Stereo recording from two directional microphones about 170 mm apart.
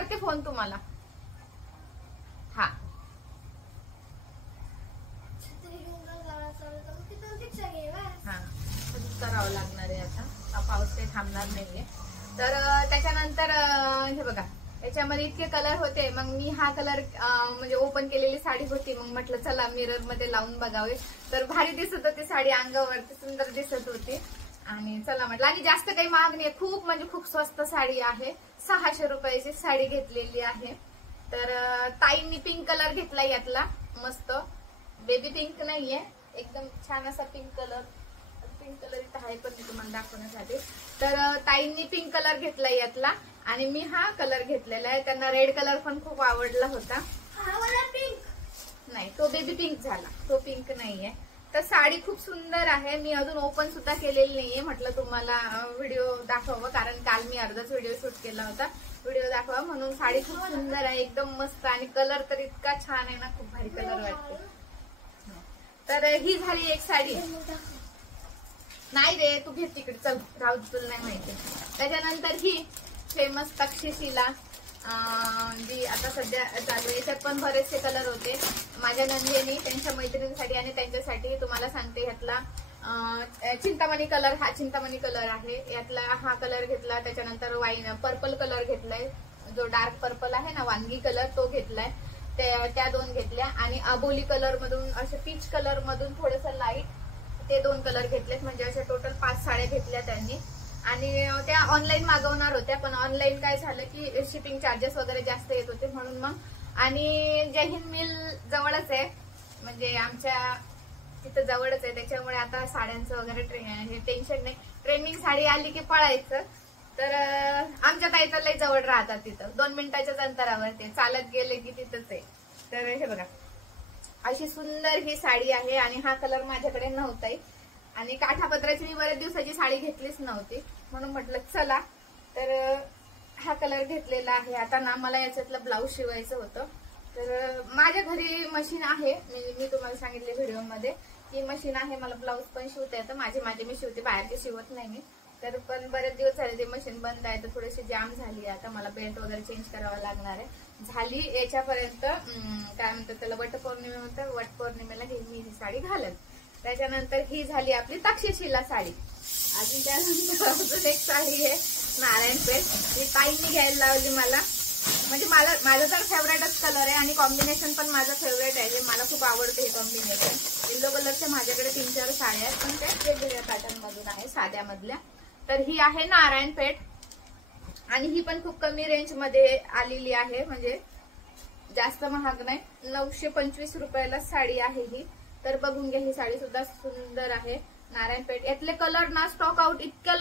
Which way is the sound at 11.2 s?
10° left (ahead or behind).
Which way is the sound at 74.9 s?
15° left (ahead or behind).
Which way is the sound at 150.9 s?
15° left (ahead or behind).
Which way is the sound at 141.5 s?
10° left (ahead or behind).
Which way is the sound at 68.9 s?
20° left (ahead or behind).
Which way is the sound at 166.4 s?
15° left (ahead or behind).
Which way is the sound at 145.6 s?
10° left (ahead or behind).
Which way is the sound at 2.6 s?
10° left (ahead or behind).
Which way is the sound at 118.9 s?
10° left (ahead or behind).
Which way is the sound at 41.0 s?
15° left (ahead or behind).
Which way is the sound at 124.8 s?
15° left (ahead or behind).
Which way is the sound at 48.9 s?
20° left (ahead or behind).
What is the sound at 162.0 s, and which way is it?
A woman's voice, 15° left (ahead or behind).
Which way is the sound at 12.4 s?
10° left (ahead or behind).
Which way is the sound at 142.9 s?
10° left (ahead or behind).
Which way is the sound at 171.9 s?
15° left (ahead or behind).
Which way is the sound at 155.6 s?
15° left (ahead or behind).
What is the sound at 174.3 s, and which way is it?
A woman's voice, 15° left (ahead or behind).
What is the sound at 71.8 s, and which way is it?
A woman's voice, 15° left (ahead or behind).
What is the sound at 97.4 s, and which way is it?
A woman's voice, 15° left (ahead or behind).